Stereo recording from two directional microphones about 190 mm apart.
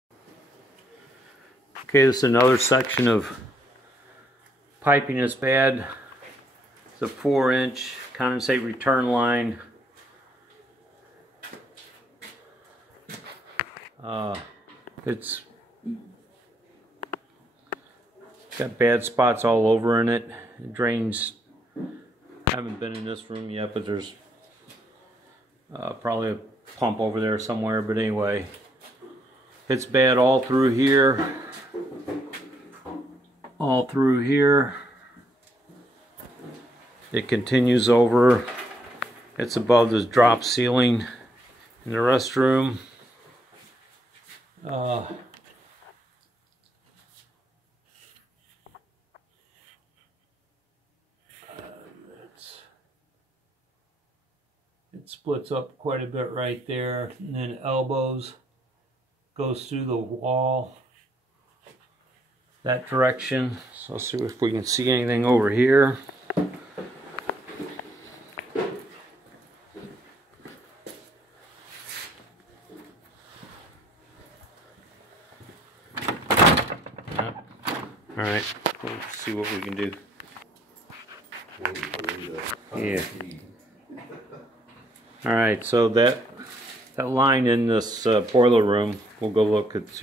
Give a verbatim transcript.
Okay, this is another section of piping this bad. It's a four inch condensate return line. Uh, it's got bad spots all over in it. It drains. I haven't been in this room yet, but there's uh, probably a pump over there somewhere. But anyway, it's bad all through here, all through here. It continues over. It's above this drop ceiling in the restroom. Uh, It splits up quite a bit right there, and then elbows, goes through the wall that direction. So let's see if we can see anything over here. All right, let's see what we can do. Yeah. All right, so that that line in this uh, boiler room, we'll go look at.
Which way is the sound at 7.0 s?
Centre (ahead or behind).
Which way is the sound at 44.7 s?
35° right (ahead or behind).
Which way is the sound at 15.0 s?
10° right (ahead or behind).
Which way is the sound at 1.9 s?
20° left (ahead or behind).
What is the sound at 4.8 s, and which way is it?
Speech, 10° right (ahead or behind).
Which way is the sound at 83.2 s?
90° right.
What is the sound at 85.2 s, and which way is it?
Speech, 5° right (ahead or behind).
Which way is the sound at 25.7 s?
20° right (ahead or behind).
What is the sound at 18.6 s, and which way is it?
Speech, 10° right (ahead or behind).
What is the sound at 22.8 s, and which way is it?
Speech, 25° right (ahead or behind).